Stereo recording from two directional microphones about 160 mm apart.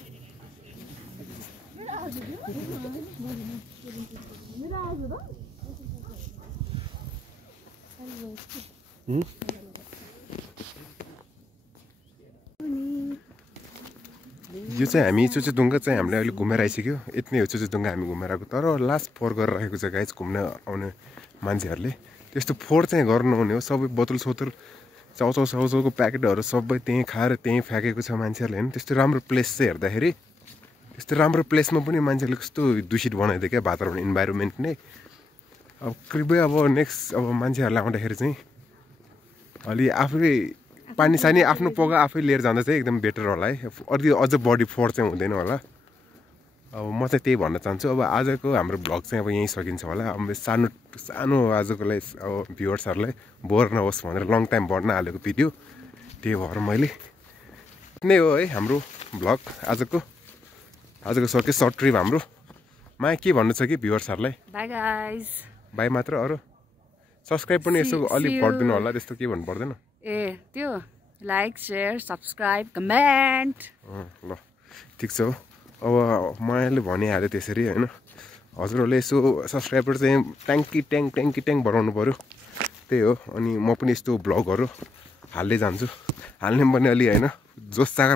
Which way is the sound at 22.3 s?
Centre (ahead or behind).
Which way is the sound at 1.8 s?
45° right (ahead or behind).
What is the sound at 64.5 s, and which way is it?
A woman's voice, 10° right (ahead or behind).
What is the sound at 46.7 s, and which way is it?
Speech, 5° left (ahead or behind).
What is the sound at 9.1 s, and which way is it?
Speech, 50° right (ahead or behind).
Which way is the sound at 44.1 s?
Centre (ahead or behind).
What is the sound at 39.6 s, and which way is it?
Speech, centre (ahead or behind).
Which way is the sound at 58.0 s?
5° left (ahead or behind).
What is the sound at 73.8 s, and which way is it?
Speech, 10° left (ahead or behind).